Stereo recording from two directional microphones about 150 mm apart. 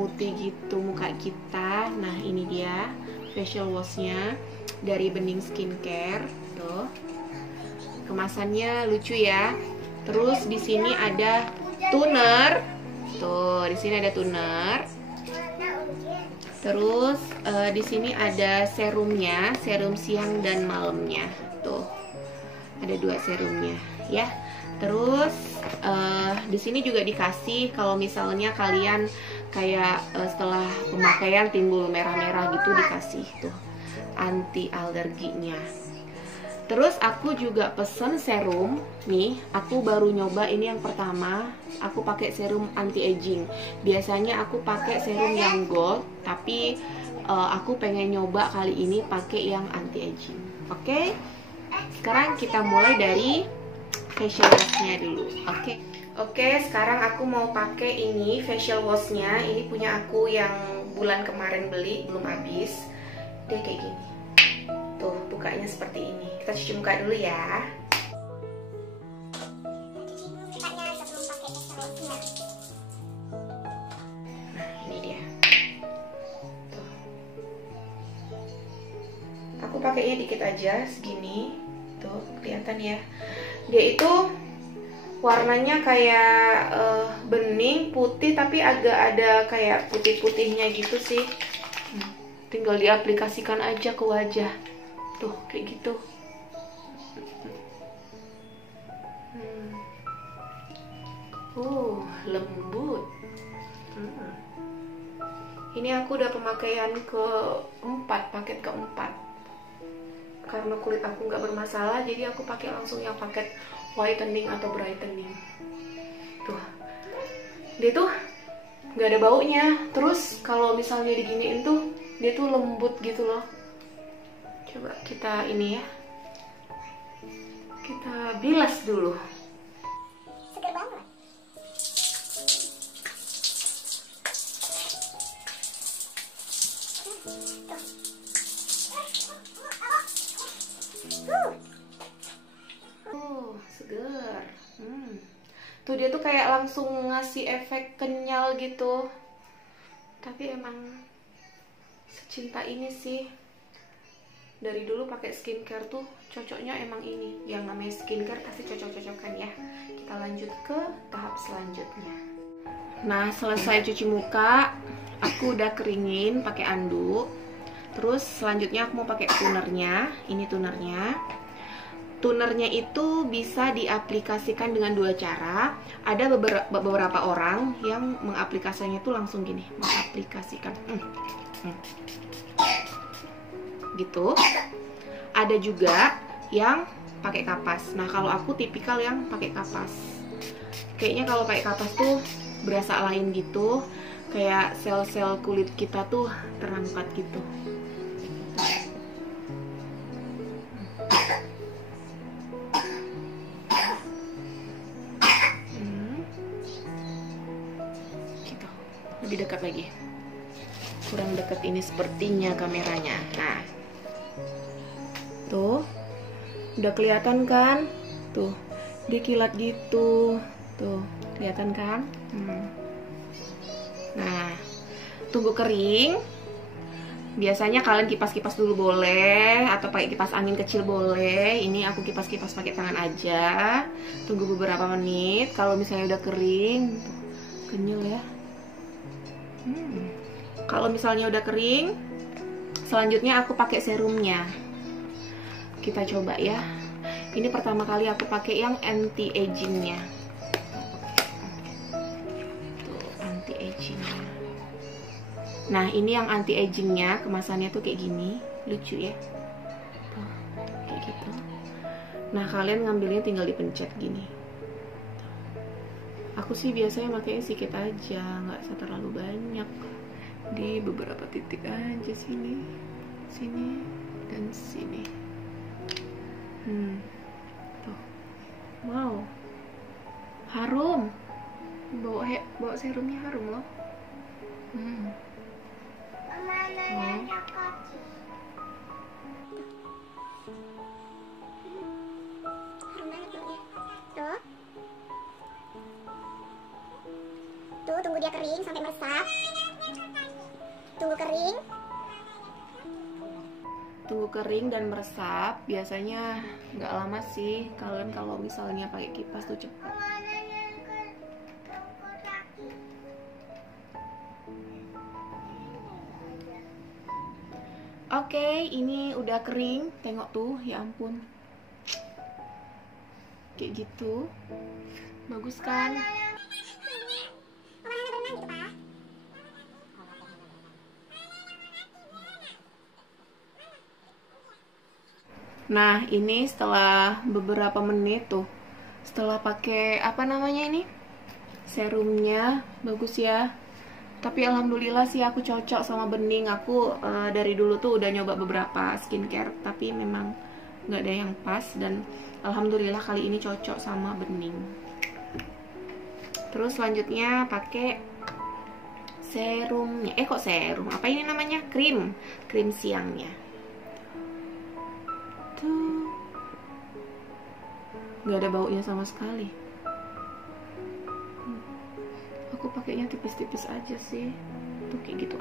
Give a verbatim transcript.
putih gitu muka kita. Nah ini dia facial washnya dari Bening Skincare tuh. Kemasannya lucu ya. Terus di sini ada toner. Tuh, di sini ada toner. Terus uh, di sini ada serumnya, serum siang dan malamnya. Tuh. Ada dua serumnya ya. Terus uh, di sini juga dikasih kalau misalnya kalian kayak uh, setelah pemakaian timbul merah-merah gitu, dikasih tuh anti alerginya. Terus aku juga pesen serum nih. Aku baru nyoba ini yang pertama. Aku pakai serum anti aging. Biasanya aku pakai serum yang gold, tapi uh, aku pengen nyoba kali ini pakai yang anti aging. Oke? Okay? Sekarang kita mulai dari facial washnya dulu. Oke, okay. Oke. Okay, sekarang aku mau pakai ini facial washnya. Ini punya aku yang bulan kemarin beli, belum habis. Dia kayak gini. Tuh, bukanya seperti ini. Kita cuci muka dulu ya. Nah, ini dia. Tuh. Aku pakainya dikit aja, segini. Tuh, kelihatan ya. Dia itu warnanya kayak uh, bening, putih, tapi agak ada kayak putih-putihnya gitu sih. Hmm. Tinggal diaplikasikan aja ke wajah. Tuh, kayak gitu. Hmm. Uh, lembut. Hmm. Ini aku udah pemakaian keempat, paket keempat. Karena kulit aku nggak bermasalah, jadi aku pakai langsung yang paket whitening atau brightening. Tuh, dia tuh nggak ada baunya. Terus kalau misalnya diginiin tuh, dia tuh lembut gitu loh. Coba kita ini ya, kita bilas dulu. Seger banget. Oh, seger. Hmm. Tuh dia tuh kayak langsung ngasih efek kenyal gitu. Tapi emang secinta ini sih. Dari dulu pakai skincare tuh cocoknya emang ini. Yang namanya skincare pasti cocok-cocokan ya. Kita lanjut ke tahap selanjutnya. Nah, selesai cuci muka, aku udah keringin pakai anduk. Terus selanjutnya aku mau pakai tonernya. Ini tonernya. Tonernya itu bisa diaplikasikan dengan dua cara. Ada beberapa, beberapa orang yang mengaplikasikannya itu langsung gini, mengaplikasikan hmm. Hmm. gitu. Ada juga yang pakai kapas. Nah, kalau aku tipikal yang pakai kapas. Kayaknya kalau pakai kapas tuh berasa lain gitu. Kayak sel-sel kulit kita tuh terangkat gitu. hmm. Gitu, lebih dekat lagi, kurang dekat ini sepertinya kameranya. Nah, tuh udah kelihatan kan, tuh dikilat gitu, tuh kelihatan kan. hmm. Nah, tunggu kering. Biasanya kalian kipas-kipas dulu boleh, atau pakai kipas angin kecil boleh. Ini aku kipas-kipas pakai tangan aja. Tunggu beberapa menit. Kalau misalnya udah kering, tuh, kenyal ya. hmm. Kalau misalnya udah kering, selanjutnya aku pakai serumnya. Kita coba ya. Ini pertama kali aku pakai yang anti agingnya. Tuh, anti agingnya. Nah, ini yang anti agingnya, kemasannya tuh kayak gini, lucu ya. Tuh, kayak gitu. Nah, kalian ngambilnya tinggal dipencet gini. Tuh. Aku sih biasanya makanya sedikit aja, nggak terlalu banyak. Di beberapa titik aja, sini, sini, dan sini. Hmm, tuh, wow, harum, bawa he, bawa serumnya harum loh. Hmm. Oh. Tuh, tunggu dia kering sampai meresap. Tunggu kering. Tunggu kering dan meresap. Biasanya nggak lama sih. Kalian kalau misalnya pakai kipas tuh cepat. Oke, okay, ini udah kering. Tengok tuh, ya ampun. Kayak gitu. Bagus kan? Nah, ini setelah beberapa menit tuh. Setelah pakai apa namanya ini? Serumnya bagus ya. Tapi alhamdulillah sih aku cocok sama bening. Aku uh, dari dulu tuh udah nyoba beberapa skincare, tapi memang nggak ada yang pas. Dan alhamdulillah kali ini cocok sama bening. Terus selanjutnya pakai serumnya. Eh kok serum? Apa ini namanya? Krim. Krim siangnya. Tuh. Nggak ada baunya sama sekali. Aku pakainya tipis-tipis aja sih. Tuh kayak gitu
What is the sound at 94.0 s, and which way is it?
A woman's voice, 10° right (ahead or behind).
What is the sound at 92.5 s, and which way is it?
Speech, 5° right (ahead or behind).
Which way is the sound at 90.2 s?
20° left (ahead or behind).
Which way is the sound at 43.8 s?
10° right (ahead or behind).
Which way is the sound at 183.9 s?
Centre (ahead or behind).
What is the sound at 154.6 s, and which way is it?
A woman's voice, 15° right (ahead or behind).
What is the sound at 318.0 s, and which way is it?
A woman's voice, 10° right (ahead or behind).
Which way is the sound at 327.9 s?
5° left (ahead or behind).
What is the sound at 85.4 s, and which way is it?
Speech, 15° right (ahead or behind).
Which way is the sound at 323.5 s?
20° right (ahead or behind).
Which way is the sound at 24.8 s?
Centre (ahead or behind).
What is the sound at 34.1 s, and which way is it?
A woman's voice, centre (ahead or behind).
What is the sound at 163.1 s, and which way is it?
A woman's voice, 5° right (ahead or behind).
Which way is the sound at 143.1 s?
5° right (ahead or behind).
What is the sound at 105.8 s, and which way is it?
A woman's voice, 10° right (ahead or behind).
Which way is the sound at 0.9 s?
Centre (ahead or behind).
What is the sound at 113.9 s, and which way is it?
A woman's voice, 15° right (ahead or behind).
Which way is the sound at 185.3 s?
5° right (ahead or behind).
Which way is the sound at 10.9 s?
5° right (ahead or behind).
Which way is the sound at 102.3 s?
10° right (ahead or behind).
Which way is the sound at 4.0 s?
Centre (ahead or behind).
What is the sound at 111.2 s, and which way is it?
A woman's voice, 10° right (ahead or behind).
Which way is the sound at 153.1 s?
20° right (ahead or behind).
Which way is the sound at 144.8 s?
25° right (ahead or behind).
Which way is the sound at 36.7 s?
Centre (ahead or behind).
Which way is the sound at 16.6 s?
5° right (ahead or behind).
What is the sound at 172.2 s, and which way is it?
A woman's voice, 5° right (ahead or behind).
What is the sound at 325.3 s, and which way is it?
Child singing, centre (ahead or behind).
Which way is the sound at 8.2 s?
Centre (ahead or behind).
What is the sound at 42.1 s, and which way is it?
A woman's voice, 10° right (ahead or behind).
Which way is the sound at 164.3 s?
10° right (ahead or behind).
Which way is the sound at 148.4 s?
Centre (ahead or behind).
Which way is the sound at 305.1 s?
10° right (ahead or behind).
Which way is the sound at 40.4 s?
10° right (ahead or behind).